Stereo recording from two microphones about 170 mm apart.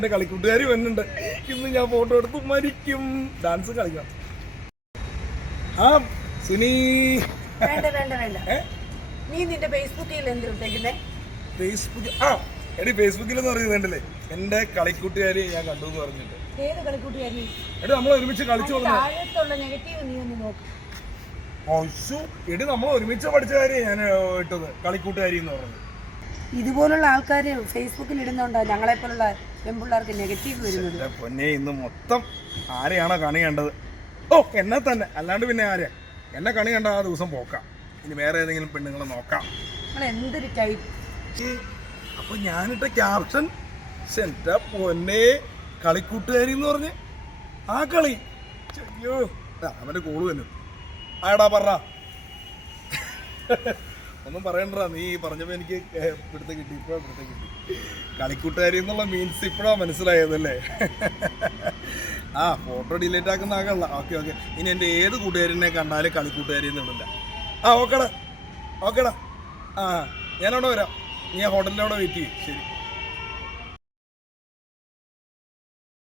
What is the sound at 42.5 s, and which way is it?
Speech, 10° right (ahead or behind).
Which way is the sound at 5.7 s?
45° left (ahead or behind).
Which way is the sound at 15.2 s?
10° right (ahead or behind).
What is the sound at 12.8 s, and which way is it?
A man's voice, 10° left (ahead or behind).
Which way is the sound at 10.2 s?
Centre (ahead or behind).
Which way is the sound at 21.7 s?
15° right (ahead or behind).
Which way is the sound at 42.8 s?
25° right (ahead or behind).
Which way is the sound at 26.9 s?
5° right (ahead or behind).